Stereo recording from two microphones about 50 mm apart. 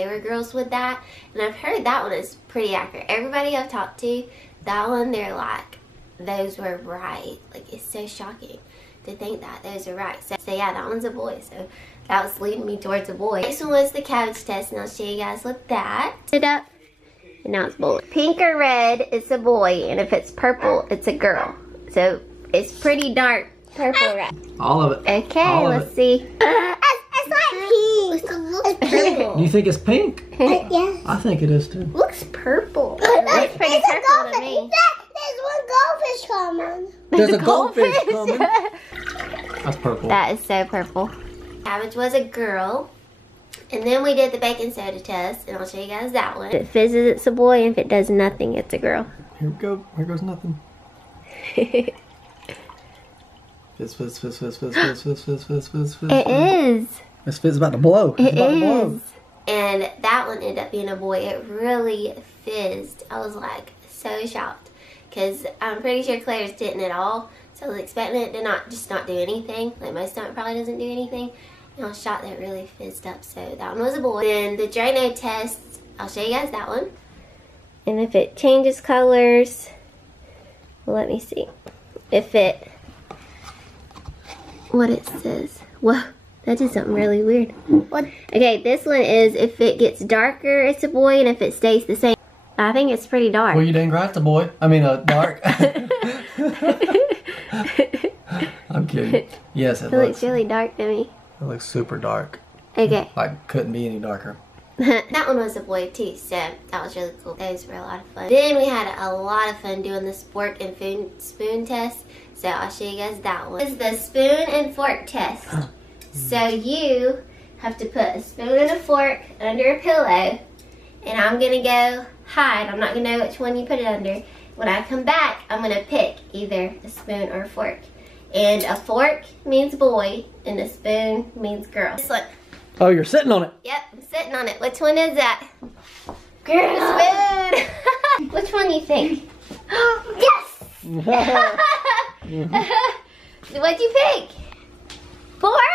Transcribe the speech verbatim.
girls with that, and I've heard that one is pretty accurate. Everybody I've talked to, that one, they're like, those were right. Like, it's so shocking to think that those are right. So, so yeah, that one's a boy, so that was leading me towards a boy. Next one was the cabbage test, and I'll show you guys with that. It up, and now it's boy. Pink or red, it's a boy, and if it's purple, it's a girl. So it's pretty dark purple red. All of it. Okay, All let's it. see. Uh, it's like pink. It looks purple. You think it's pink? Uh, yes. I think it is too. It looks purple. It looks pretty it's purple to me. There's one goldfish coming. There's a goldfish, goldfish coming. That's purple. That is so purple. Cabbage was a girl. And then we did the baking soda test, and I'll show you guys that one. If it fizzes, it's a boy, and if it does nothing, it's a girl. Here we go. Here goes nothing. Fizz, fizz, fizz, fizz, fizz, fizz, fizz, fizz, fizz, fizz, fizz. It is. This fizz is about to blow. It is. Blow. And that one ended up being a boy. It really fizzed. I was like so shocked, because I'm pretty sure Claire's didn't at all. So I was expecting it to not just not do anything. Like most time it probably doesn't do anything. And I was shocked that it really fizzed up. So that one was a boy. Then the Drano test, I'll show you guys that one. And if it changes colors, well, let me see. If it, what it says. Whoa, that is something really weird. What? Okay, this one is if it gets darker, it's a boy, and if it stays the same. I think it's pretty dark. Well, you dang right, it's a boy. I mean, uh, dark. I'm kidding. Yes, it, it looks, looks really dark to me. It looks super dark. Okay. Like, couldn't be any darker. That one was a boy too, so that was really cool. Those were a lot of fun. Then we had a lot of fun doing the fork and food, spoon test, so I'll show you guys that one. This is the spoon and fork test. So you have to put a spoon and a fork under a pillow, and I'm going to go hide. I'm not going to know which one you put it under. When I come back, I'm going to pick either a spoon or a fork. And a fork means boy, and a spoon means girl. This one. Oh, you're sitting on it? Yep, I'm sitting on it. Which one is that? Girl. Spoon. Which one do you think? Yes! What'd you pick? Fork?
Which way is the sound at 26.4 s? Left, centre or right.
Centre.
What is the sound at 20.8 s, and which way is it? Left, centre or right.
Speech, centre.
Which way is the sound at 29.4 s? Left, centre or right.
Centre.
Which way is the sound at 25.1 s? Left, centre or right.
Centre.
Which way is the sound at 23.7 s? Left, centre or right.
Centre.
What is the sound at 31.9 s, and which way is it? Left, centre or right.
A child's voice, centre.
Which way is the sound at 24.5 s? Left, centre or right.
Centre.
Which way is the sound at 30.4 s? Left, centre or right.
Centre.